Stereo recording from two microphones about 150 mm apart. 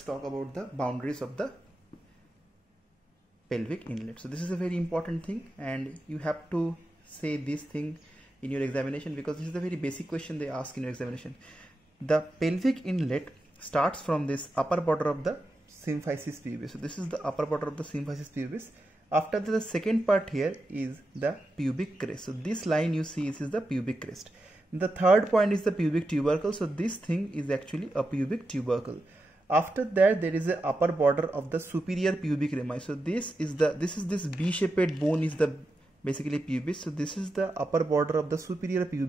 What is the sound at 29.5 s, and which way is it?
Speech, 15° right (ahead or behind).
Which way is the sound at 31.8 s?
Centre (ahead or behind).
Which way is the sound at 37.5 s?
15° right (ahead or behind).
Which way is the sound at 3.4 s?
5° left (ahead or behind).